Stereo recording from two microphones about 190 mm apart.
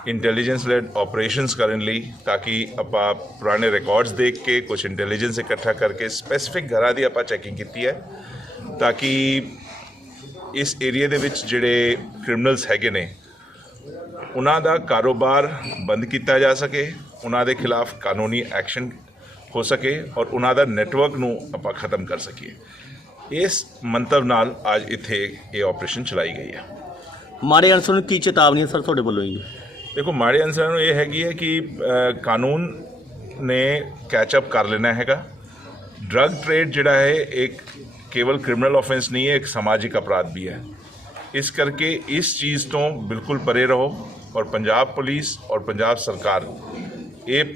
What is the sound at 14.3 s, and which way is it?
Speech, 5° right (ahead or behind).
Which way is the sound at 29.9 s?
5° right (ahead or behind).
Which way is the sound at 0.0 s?
5° right (ahead or behind).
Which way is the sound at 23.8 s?
5° right (ahead or behind).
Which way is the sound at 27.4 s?
25° left (ahead or behind).